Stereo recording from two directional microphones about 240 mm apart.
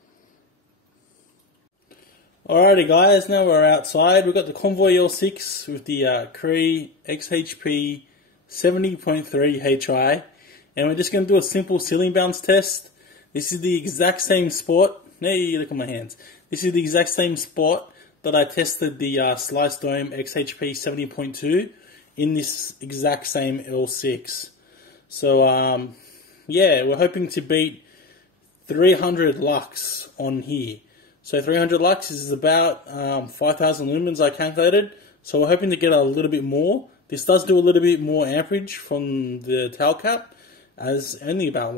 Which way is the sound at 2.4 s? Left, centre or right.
Left.